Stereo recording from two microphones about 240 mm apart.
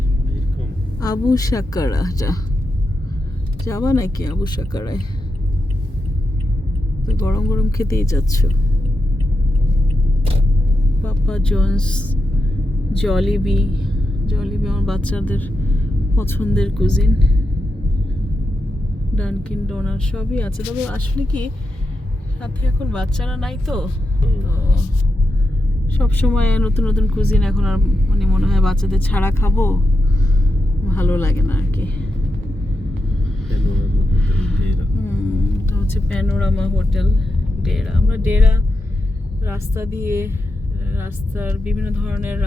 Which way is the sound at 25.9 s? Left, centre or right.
Centre.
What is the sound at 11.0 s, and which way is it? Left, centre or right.
Speech, centre.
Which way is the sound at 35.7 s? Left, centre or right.
Centre.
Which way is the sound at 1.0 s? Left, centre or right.
Centre.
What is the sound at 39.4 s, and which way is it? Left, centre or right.
Speech, centre.